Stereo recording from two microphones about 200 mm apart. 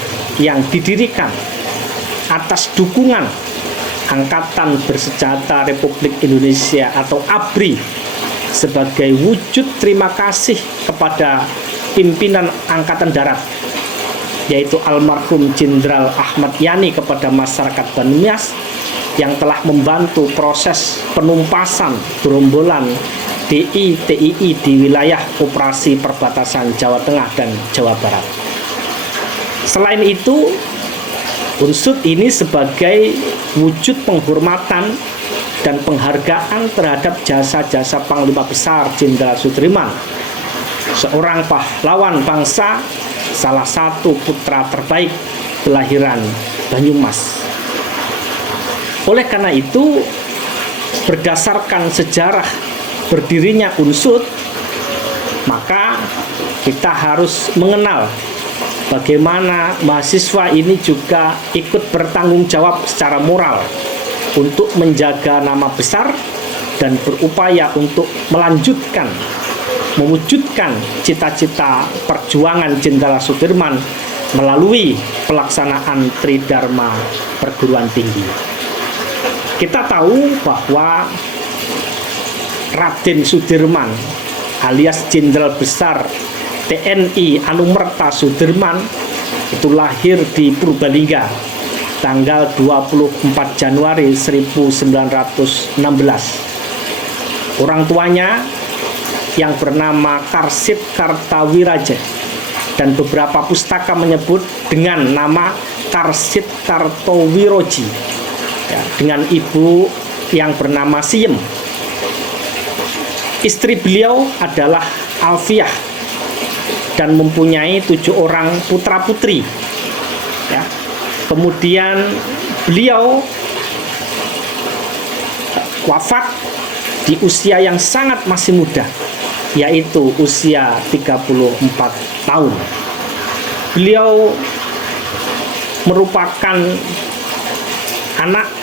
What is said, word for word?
yang didirikan atas dukungan Angkatan Bersenjata Republik Indonesia atau A B R I sebagai wujud terima kasih kepada pimpinan Angkatan Darat, yaitu almarhum Jenderal Ahmad Yani, kepada masyarakat Banyumas yang telah membantu proses penumpasan gerombolan D I T I I di wilayah operasi perbatasan Jawa Tengah dan Jawa Barat. Selain itu, unsur ini sebagai wujud penghormatan dan penghargaan terhadap jasa-jasa Panglima Besar Jenderal Sudirman, seorang pahlawan bangsa, salah satu putra terbaik kelahiran Banyumas. Oleh karena itu, berdasarkan sejarah berdirinya unsur, maka kita harus mengenal bagaimana mahasiswa ini juga ikut bertanggung jawab secara moral untuk menjaga nama besar dan berupaya untuk melanjutkan, mewujudkan cita-cita perjuangan Jenderal Sudirman melalui pelaksanaan Tridharma perguruan tinggi. Kita tahu bahwa Raden Sudirman alias Jenderal Besar T N I Anumerta Sudirman itu lahir di Purbalingga tanggal dua puluh empat Januari seribu sembilan ratus enam belas. Orang tuanya yang bernama Karsip Kartawiraja dan beberapa pustaka menyebut dengan nama Karsip Kartowiroji, ya, dengan ibu yang bernama Siem. Istri beliau adalah Alfiah dan mempunyai tujuh orang putra putri, ya. Kemudian beliau wafat di usia yang sangat masih muda, yaitu usia tiga puluh empat tahun. Beliau merupakan anak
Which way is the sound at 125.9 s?
40° right (ahead or behind).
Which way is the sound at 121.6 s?
40° right (ahead or behind).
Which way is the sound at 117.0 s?
55° right (ahead or behind).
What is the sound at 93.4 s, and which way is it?
Speech, 45° right (ahead or behind).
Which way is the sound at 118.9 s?
40° right (ahead or behind).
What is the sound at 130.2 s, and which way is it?
Frying, 35° right (ahead or behind).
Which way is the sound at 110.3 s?
45° right (ahead or behind).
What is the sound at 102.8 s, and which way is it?
Rub, 60° right (ahead or behind).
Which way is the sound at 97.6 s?
45° right (ahead or behind).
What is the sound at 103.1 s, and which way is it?
Speech, 50° right (ahead or behind).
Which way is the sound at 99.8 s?
50° right (ahead or behind).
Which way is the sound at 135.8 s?
40° right (ahead or behind).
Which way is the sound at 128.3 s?
60° right (ahead or behind).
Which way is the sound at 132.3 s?
50° right (ahead or behind).